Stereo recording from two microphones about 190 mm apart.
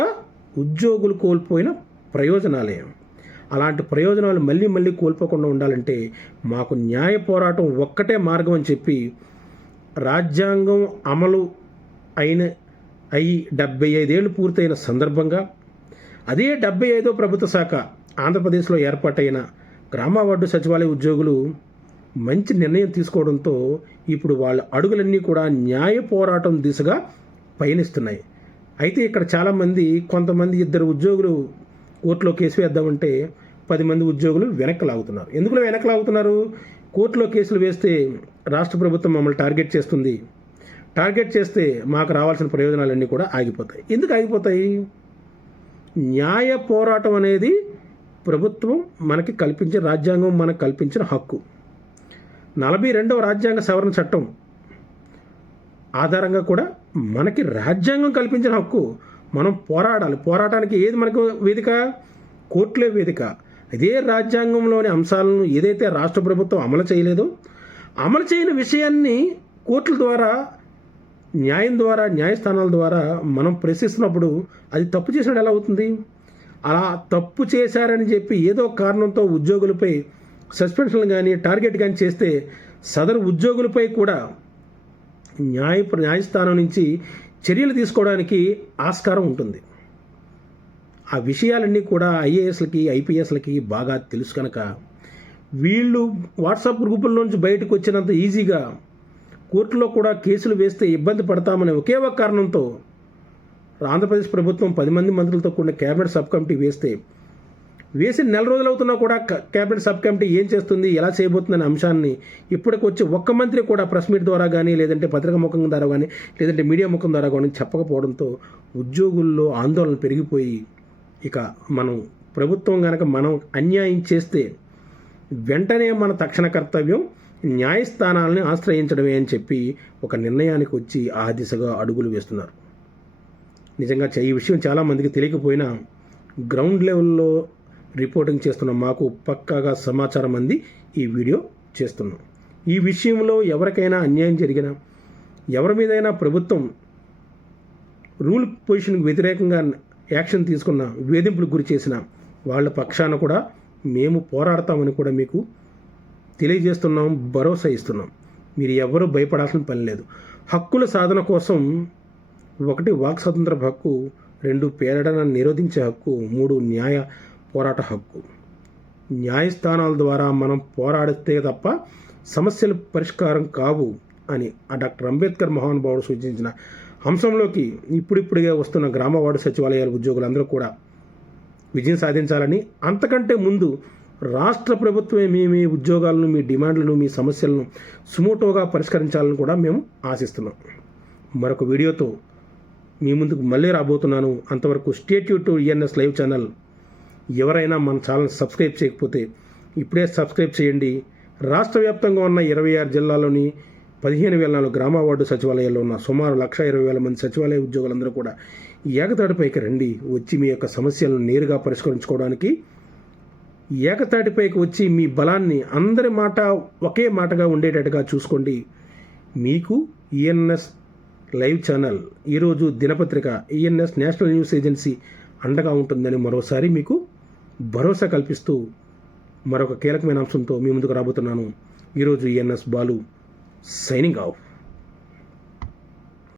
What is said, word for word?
ఉద్యోగులు కోల్పోయిన ప్రయోజనాలే. అలాంటి ప్రయోజనాలు మళ్ళీ మళ్ళీ కోల్పోకుండా ఉండాలంటే మాకు న్యాయ పోరాటం ఒక్కటే మార్గం అని చెప్పి రాజ్యాంగం అమలు అయిన అయి డెబ్బై ఐదేళ్ళు పూర్తయిన సందర్భంగా అదే డెబ్బై ఐదో ప్రభుత్వ శాఖ ఆంధ్రప్రదేశ్లో ఏర్పాటైన గ్రామ వార్డు సచివాలయ ఉద్యోగులు మంచి నిర్ణయం తీసుకోవడంతో ఇప్పుడు వాళ్ళ అడుగులన్నీ కూడా న్యాయ పోరాటం దిశగా పయనిస్తున్నాయి. అయితే ఇక్కడ చాలామంది కొంతమంది ఇద్దరు ఉద్యోగులు కోర్టులో కేసు వేద్దామంటే పది మంది ఉద్యోగులు వెనక్కి లాగుతున్నారు. ఎందుకు వెనక్కి లాగుతున్నారు? కోర్టులో కేసులు వేస్తే రాష్ట్ర ప్రభుత్వం మమ్మల్ని టార్గెట్ చేస్తుంది, టార్గెట్ చేస్తే మాకు రావాల్సిన ప్రయోజనాలన్నీ కూడా ఆగిపోతాయి. ఎందుకు ఆగిపోతాయి? న్యాయ పోరాటం అనేది ప్రభుత్వం మనకి కల్పించే, రాజ్యాంగం మనకు కల్పించిన హక్కు. నలభై రెండవ రాజ్యాంగ సవరణ చట్టం ఆధారంగా కూడా మనకి రాజ్యాంగం కల్పించిన హక్కు. మనం పోరాడాలి. పోరాటానికి ఏది మనకు వేదిక? కోర్టులే వేదిక. ఇదే రాజ్యాంగంలోని అంశాలను ఏదైతే రాష్ట్ర ప్రభుత్వం అమలు చేయలేదో, అమలు చేయని విషయాన్ని కోర్టుల ద్వారా, న్యాయం ద్వారా, న్యాయస్థానాల ద్వారా మనం ప్రశ్నిస్తున్నప్పుడు అది తప్పు చేసినట్టు ఎలా అవుతుంది? అలా తప్పు చేశారని చెప్పి ఏదో కారణంతో ఉద్యోగులపై సస్పెన్షన్ కానీ టార్గెట్ కానీ చేస్తే సదరు ఉద్యోగులపై కూడా న్యాయ న్యాయస్థానం నుంచి చర్యలు తీసుకోవడానికి ఆస్కారం ఉంటుంది. ఆ విషయాలన్నీ కూడా ఐఏఎస్లకి ఐపీఎస్లకి బాగా తెలుసు కనుక వీళ్ళు వాట్సాప్ గ్రూపుల నుంచి బయటకు వచ్చినంత ఈజీగా కోర్టులో కూడా కేసులు వేస్తే ఇబ్బంది పడతామనే ఒకే ఒక కారణంతో ఆంధ్రప్రదేశ్ ప్రభుత్వం పది మంది మంత్రులతో కూడిన క్యాబినెట్ సబ్ కమిటీ వేస్తే వేసి నెల రోజులు అవుతున్నా కూడా క్యాబినెట్ సబ్ కమిటీ ఏం చేస్తుంది, ఎలా చేయబోతుంది అనే అంశాన్ని ఇప్పటికి వచ్చి ఒక్క మంత్రి కూడా ప్రెస్ మీట్ ద్వారా కానీ, లేదంటే పత్రికా ముఖం ద్వారా కానీ, లేదంటే మీడియా ముఖం ద్వారా కానీ చెప్పకపోవడంతో ఉద్యోగుల్లో ఆందోళన పెరిగిపోయి ఇక మనం ప్రభుత్వం కనుక మనం అన్యాయం చేస్తే వెంటనే మన తక్షణ కర్తవ్యం న్యాయస్థానాలని ఆశ్రయించడమే అని చెప్పి ఒక నిర్ణయానికి వచ్చి ఆ దిశగా అడుగులు వేస్తున్నారు. నిజంగా ఈ విషయం చాలామందికి తెలియకపోయినా గ్రౌండ్ లెవెల్లో రిపోర్టింగ్ చేస్తున్న మాకు పక్కాగా సమాచారం అంది ఈ వీడియో చేస్తున్నాం. ఈ విషయంలో ఎవరికైనా అన్యాయం జరిగినా, ఎవరి మీదైనా ప్రభుత్వం రూల్ పొజిషన్కి వ్యతిరేకంగా యాక్షన్ తీసుకున్న, వేధింపులకు గురి చేసిన వాళ్ళ పక్షాన కూడా మేము పోరాడతామని కూడా మీకు తెలియజేస్తున్నాం, భరోసా ఇస్తున్నాం. మీరు ఎవరూ భయపడాల్సిన పని లేదు. హక్కుల సాధన కోసం ఒకటి వాక్ స్వాతంత్ర హక్కు, రెండు పేరడన నిరోధించే హక్కు, మూడు న్యాయ పోరాట హక్కు. న్యాయస్థానాల ద్వారా మనం పోరాడితే తప్ప సమస్యలు పరిష్కారం కావు అని ఆ డాక్టర్ అంబేద్కర్ మహానుభావుడు సూచించిన అంశంలోకి ఇప్పుడిప్పుడుగా వస్తున్న గ్రామ వార్డు సచివాలయాల ఉద్యోగులందరూ కూడా విజయం సాధించాలని, అంతకంటే ముందు రాష్ట్ర ప్రభుత్వమే మీ మీ ఉద్యోగాలను, మీ డిమాండ్లను, మీ సమస్యలను సుమోటోగా పరిష్కరించాలని కూడా మేము ఆశిస్తున్నాం. మరొక వీడియోతో మీ ముందుకు మళ్ళీ రాబోతున్నాను. అంతవరకు stay tune to ENS live channel. ఎవరైనా మన ఛానల్ సబ్స్క్రైబ్ చేయకపోతే ఇప్పుడే సబ్స్క్రైబ్ చేయండి. రాష్ట్ర వ్యాప్తంగా ఉన్న ఇరవై ఆరు జిల్లాల్లోని పదిహేను వేల నాలుగు గ్రామ వార్డు సచివాలయాల్లో ఉన్న సుమారు లక్ష ఇరవై వేల మంది సచివాలయ ఉద్యోగులందరూ కూడా ఏకతాటిపైకి రండి. వచ్చి మీ యొక్క సమస్యలను నేరుగా పరిష్కరించుకోవడానికి ఏకతాటిపైకి వచ్చి మీ బలాన్ని అందరి మాట ఒకే మాటగా ఉండేటట్టుగా చూసుకోండి. మీకు ఈఎన్ఎస్ లైవ్ ఛానల్, ఈరోజు దినపత్రిక, ఈఎన్ఎస్ నేషనల్ న్యూస్ ఏజెన్సీ అండగా ఉంటుందని మరోసారి మీకు భరోసా కల్పిస్తూ మరొక కీలకమైన అంశంతో మీ ముందుకు రాబోతున్నాను. ఈరోజు ఈఎన్ఎస్ బాలు సైనింగ్ ఆఫ్.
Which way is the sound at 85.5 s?
15° left (ahead or behind).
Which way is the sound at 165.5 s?
10° left (ahead or behind).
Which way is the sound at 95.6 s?
15° left (ahead or behind).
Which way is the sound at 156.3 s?
10° left (ahead or behind).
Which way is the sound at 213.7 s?
15° left (ahead or behind).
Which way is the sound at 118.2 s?
15° left (ahead or behind).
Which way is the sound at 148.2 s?
15° left (ahead or behind).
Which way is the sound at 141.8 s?
15° left (ahead or behind).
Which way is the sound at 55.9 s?
15° left (ahead or behind).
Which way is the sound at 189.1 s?
15° left (ahead or behind).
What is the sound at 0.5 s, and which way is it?
A man's voice, 15° left (ahead or behind).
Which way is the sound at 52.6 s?
15° left (ahead or behind).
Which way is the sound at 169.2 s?
15° left (ahead or behind).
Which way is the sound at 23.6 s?
15° left (ahead or behind).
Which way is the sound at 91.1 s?
15° left (ahead or behind).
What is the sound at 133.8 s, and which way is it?
Speech, 15° left (ahead or behind).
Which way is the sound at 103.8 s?
15° left (ahead or behind).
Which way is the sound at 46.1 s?
15° left (ahead or behind).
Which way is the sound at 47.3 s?
10° left (ahead or behind).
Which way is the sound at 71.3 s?
15° left (ahead or behind).